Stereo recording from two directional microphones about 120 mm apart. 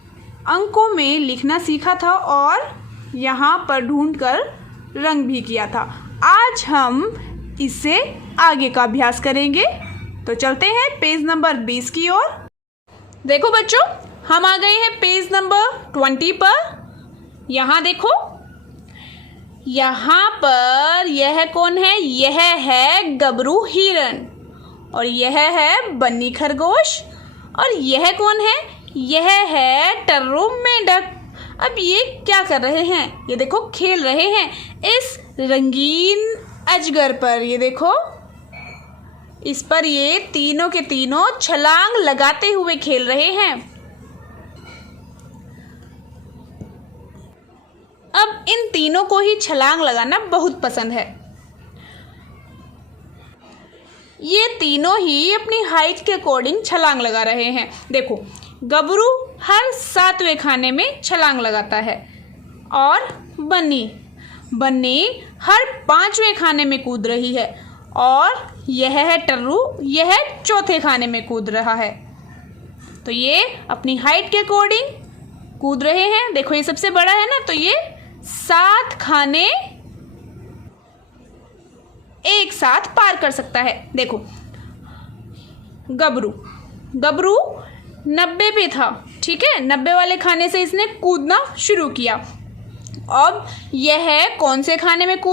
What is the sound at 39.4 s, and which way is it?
A woman's voice, 35° left (ahead or behind).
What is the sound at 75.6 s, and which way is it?
A woman's voice, 55° left (ahead or behind).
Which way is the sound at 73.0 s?
50° left (ahead or behind).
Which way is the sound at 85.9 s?
45° left (ahead or behind).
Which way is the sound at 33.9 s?
45° left (ahead or behind).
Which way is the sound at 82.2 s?
45° left (ahead or behind).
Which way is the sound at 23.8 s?
40° left (ahead or behind).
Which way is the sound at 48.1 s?
45° left (ahead or behind).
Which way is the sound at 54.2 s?
35° left (ahead or behind).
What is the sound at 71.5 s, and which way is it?
A woman's voice, 35° left (ahead or behind).